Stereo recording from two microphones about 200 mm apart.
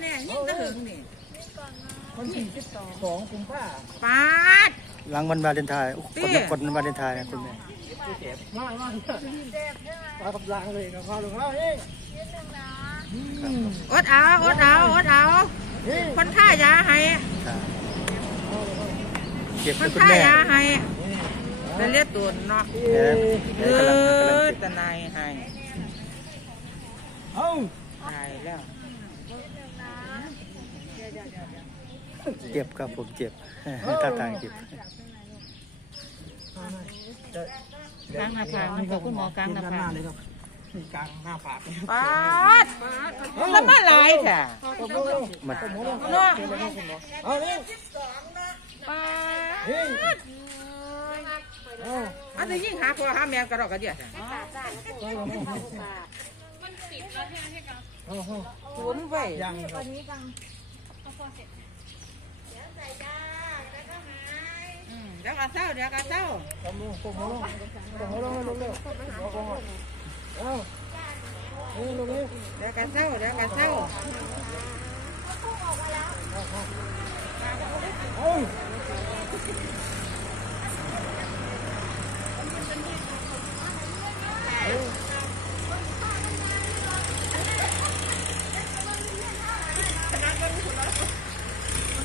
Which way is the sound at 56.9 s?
40° right (ahead or behind).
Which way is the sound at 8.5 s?
15° right (ahead or behind).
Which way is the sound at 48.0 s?
45° right (ahead or behind).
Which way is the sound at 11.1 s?
20° right (ahead or behind).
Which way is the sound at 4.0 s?
55° left (ahead or behind).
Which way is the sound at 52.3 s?
50° left (ahead or behind).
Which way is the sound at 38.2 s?
60° left (ahead or behind).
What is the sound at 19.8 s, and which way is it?
Speech, 45° left (ahead or behind).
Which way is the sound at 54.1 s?
Centre (ahead or behind).